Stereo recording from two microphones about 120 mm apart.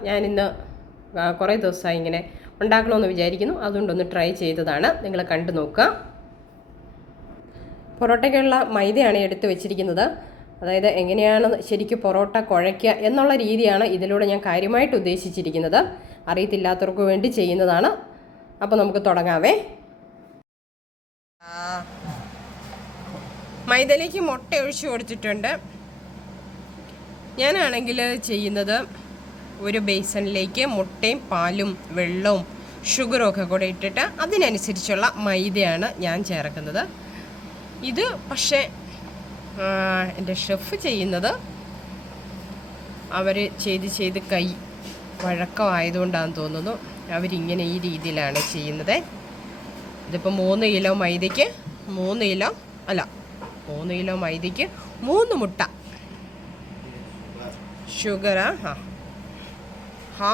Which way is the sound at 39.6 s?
15° right (ahead or behind).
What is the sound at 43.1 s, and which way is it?
Speech, 5° right (ahead or behind).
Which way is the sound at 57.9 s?
35° right (ahead or behind).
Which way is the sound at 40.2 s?
15° right (ahead or behind).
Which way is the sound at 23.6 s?
10° right (ahead or behind).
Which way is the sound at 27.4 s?
10° right (ahead or behind).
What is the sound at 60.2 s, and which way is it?
Speech, 10° right (ahead or behind).